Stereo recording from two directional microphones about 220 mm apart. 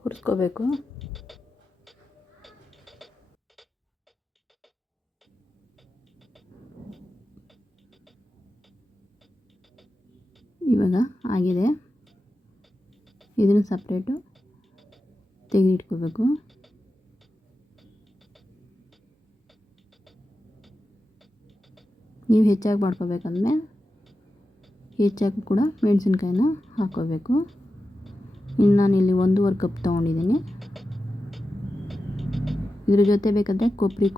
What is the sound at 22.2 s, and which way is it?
Speech, 15° left (ahead or behind).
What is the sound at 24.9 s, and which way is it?
Speech, 15° left (ahead or behind).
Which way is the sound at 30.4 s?
Centre (ahead or behind).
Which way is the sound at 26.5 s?
30° left (ahead or behind).